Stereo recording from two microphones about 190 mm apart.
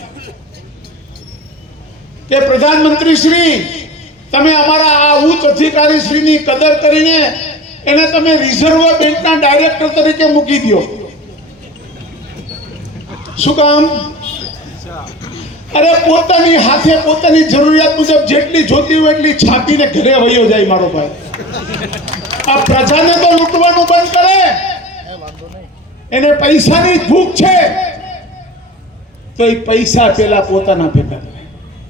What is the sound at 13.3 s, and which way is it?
A woman's voice, 30° left (ahead or behind).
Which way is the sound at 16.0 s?
35° left (ahead or behind).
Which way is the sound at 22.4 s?
35° left (ahead or behind).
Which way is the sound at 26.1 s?
35° left (ahead or behind).